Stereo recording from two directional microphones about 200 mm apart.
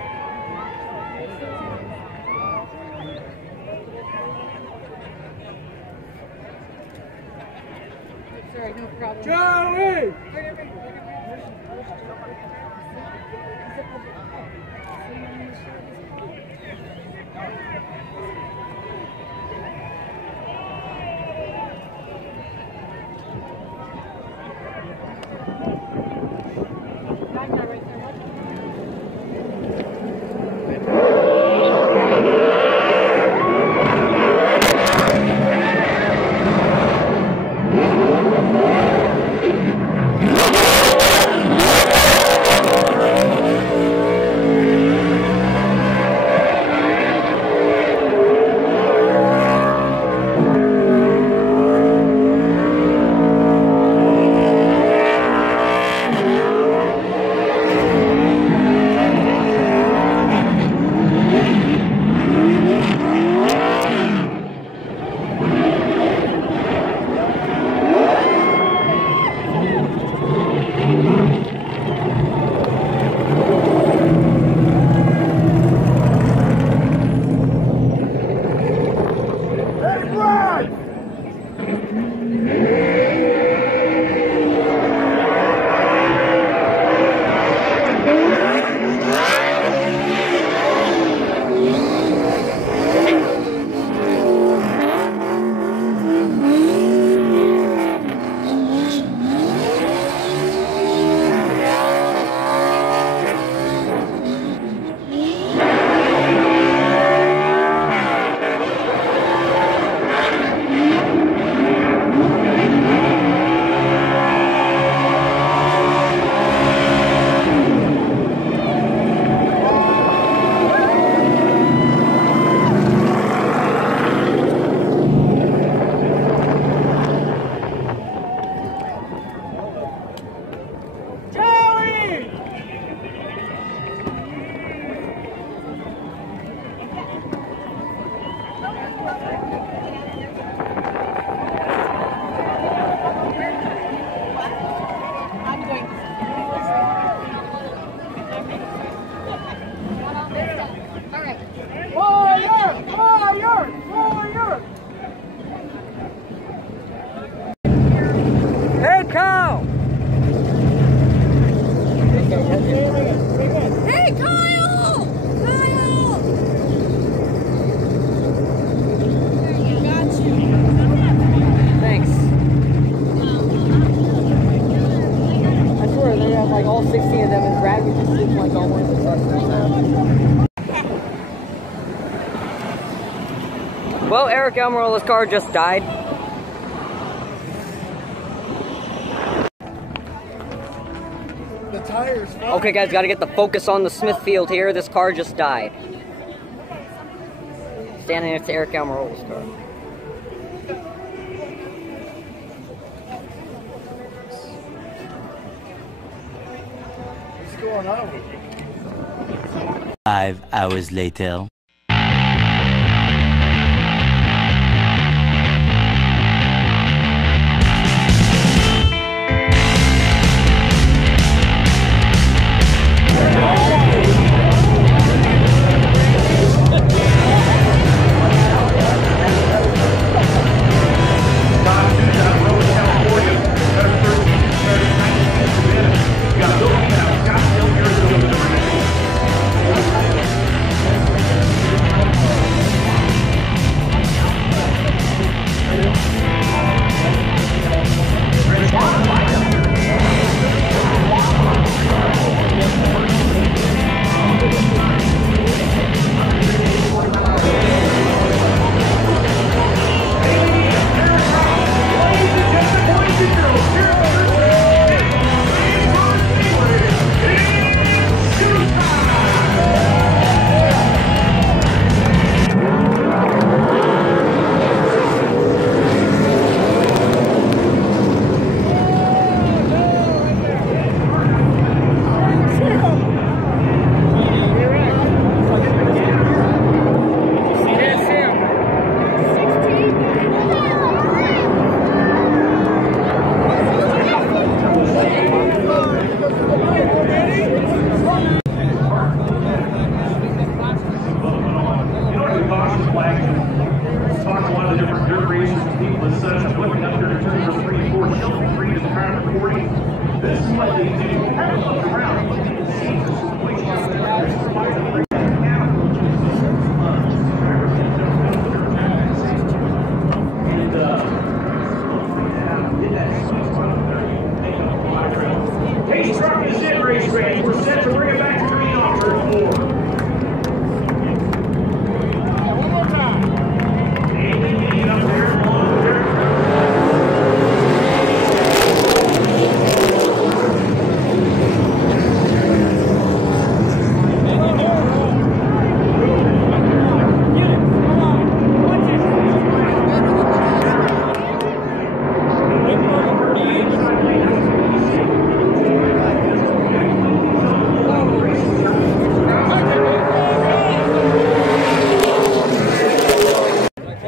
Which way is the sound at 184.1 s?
5° left (ahead or behind).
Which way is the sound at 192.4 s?
5° left (ahead or behind).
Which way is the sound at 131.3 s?
40° right (ahead or behind).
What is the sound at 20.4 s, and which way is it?
Run, 45° left (ahead or behind).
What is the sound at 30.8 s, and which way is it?
Vehicle, 15° left (ahead or behind).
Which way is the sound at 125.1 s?
35° right (ahead or behind).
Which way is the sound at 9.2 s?
50° right (ahead or behind).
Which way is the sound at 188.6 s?
30° left (ahead or behind).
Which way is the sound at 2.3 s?
50° left (ahead or behind).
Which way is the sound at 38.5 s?
5° right (ahead or behind).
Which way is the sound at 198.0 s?
5° left (ahead or behind).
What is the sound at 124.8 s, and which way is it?
Vehicle, 20° right (ahead or behind).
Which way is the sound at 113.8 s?
5° left (ahead or behind).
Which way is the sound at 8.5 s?
50° left (ahead or behind).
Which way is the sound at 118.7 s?
5° left (ahead or behind).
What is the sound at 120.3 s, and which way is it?
Vehicle, 5° left (ahead or behind).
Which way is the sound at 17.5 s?
55° left (ahead or behind).